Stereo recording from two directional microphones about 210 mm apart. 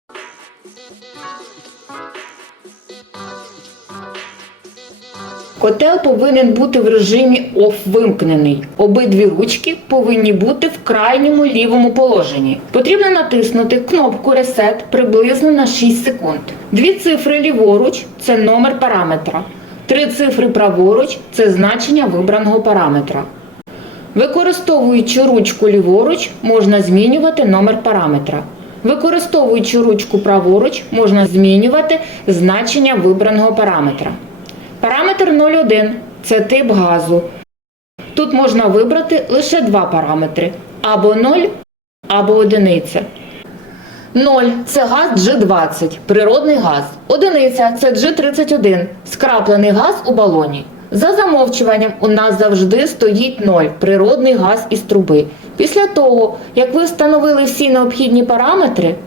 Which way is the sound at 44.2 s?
25° right (ahead or behind).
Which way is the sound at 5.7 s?
30° right (ahead or behind).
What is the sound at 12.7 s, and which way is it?
Speech, 30° right (ahead or behind).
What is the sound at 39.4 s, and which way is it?
A woman's voice, 30° right (ahead or behind).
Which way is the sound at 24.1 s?
30° right (ahead or behind).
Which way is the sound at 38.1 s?
30° right (ahead or behind).